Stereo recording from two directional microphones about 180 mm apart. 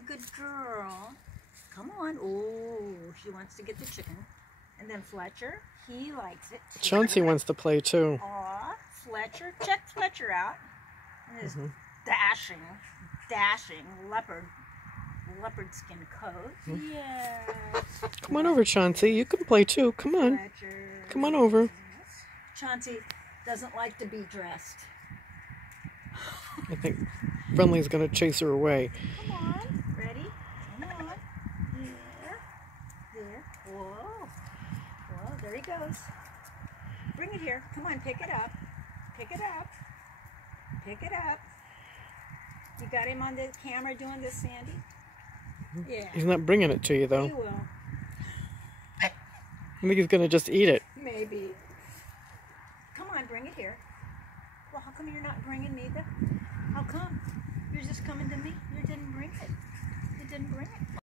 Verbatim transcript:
Good girl. Come on. Oh, she wants to get the chicken. And then Fletcher, he likes it. Chauncey wants to play too. Aw, Fletcher. Check Fletcher out. And his mm-hmm. dashing, dashing leopard, leopard skin coat. Mm-hmm. Yeah. Come on over, Chauncey. You can play too. Come on. Fletcher. Come on over. Chauncey doesn't like to be dressed. I think Renly's going to chase her away. Come on. Ready? Come on. There. There. Whoa. Whoa, there he goes. Bring it here. Come on, pick it up. Pick it up. Pick it up. You got him on the camera doing this, Sandy? Yeah. He's not bringing it to you, though. He will. I think he's going to just eat it. Maybe. Come on, bring it here. Well, how come you're not bringing me the... How come? You're just coming to me? You didn't bring it. You didn't bring it.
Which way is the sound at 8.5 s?
10° right (ahead or behind).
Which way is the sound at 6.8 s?
Centre (ahead or behind).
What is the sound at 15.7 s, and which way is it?
Speech, 10° right (ahead or behind).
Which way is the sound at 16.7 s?
30° right (ahead or behind).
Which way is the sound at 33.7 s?
Centre (ahead or behind).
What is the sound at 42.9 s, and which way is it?
Speech, 30° left (ahead or behind).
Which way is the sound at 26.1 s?
Centre (ahead or behind).